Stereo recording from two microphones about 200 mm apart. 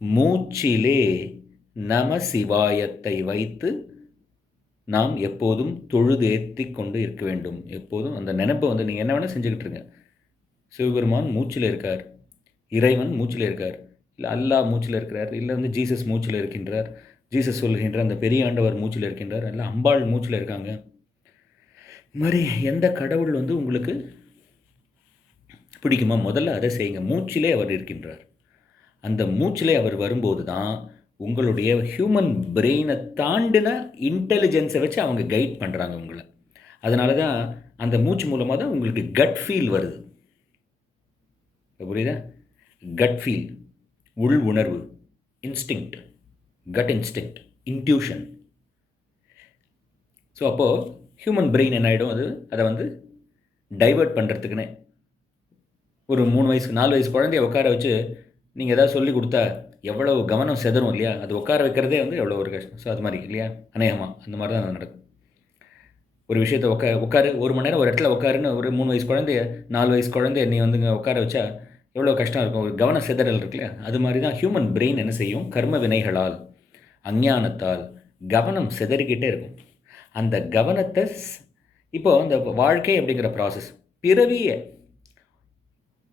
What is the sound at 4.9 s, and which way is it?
Speech, 15° right (ahead or behind).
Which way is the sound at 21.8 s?
15° right (ahead or behind).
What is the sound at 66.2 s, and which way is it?
Speech, 15° right (ahead or behind).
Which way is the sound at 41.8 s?
10° right (ahead or behind).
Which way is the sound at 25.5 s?
15° right (ahead or behind).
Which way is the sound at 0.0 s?
15° right (ahead or behind).